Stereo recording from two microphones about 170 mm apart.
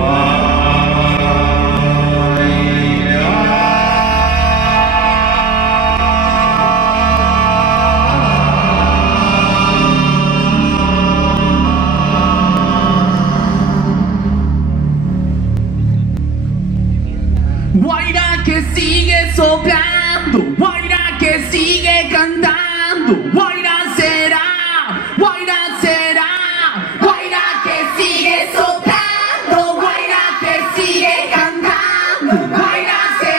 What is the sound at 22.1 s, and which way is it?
Music, 55° left (ahead or behind).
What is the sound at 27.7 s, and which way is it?
Child singing, 55° left (ahead or behind).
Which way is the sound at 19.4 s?
55° left (ahead or behind).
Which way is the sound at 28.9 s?
55° left (ahead or behind).